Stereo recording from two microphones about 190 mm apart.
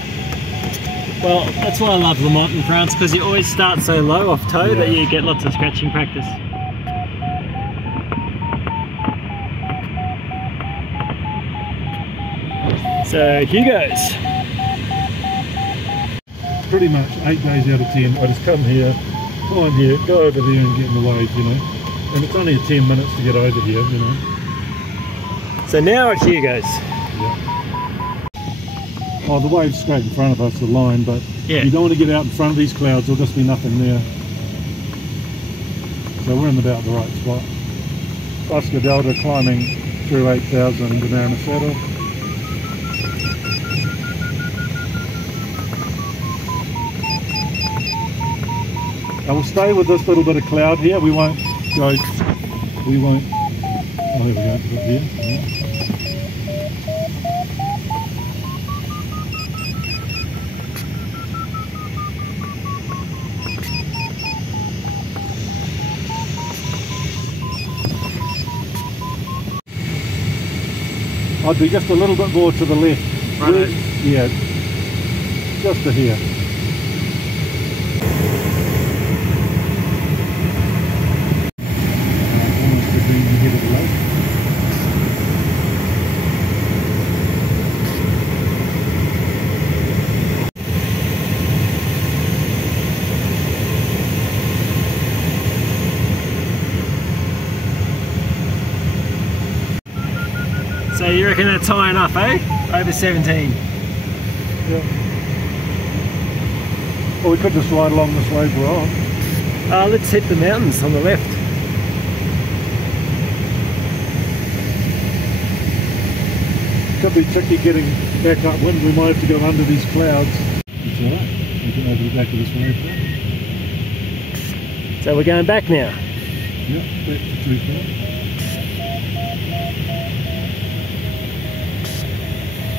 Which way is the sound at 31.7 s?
30° right (ahead or behind).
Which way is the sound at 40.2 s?
20° right (ahead or behind).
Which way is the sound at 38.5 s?
10° right (ahead or behind).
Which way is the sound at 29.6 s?
25° right (ahead or behind).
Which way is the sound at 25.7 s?
5° right (ahead or behind).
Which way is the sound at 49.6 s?
15° right (ahead or behind).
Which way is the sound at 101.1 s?
Centre (ahead or behind).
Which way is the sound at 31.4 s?
Centre (ahead or behind).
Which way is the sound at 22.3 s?
50° right (ahead or behind).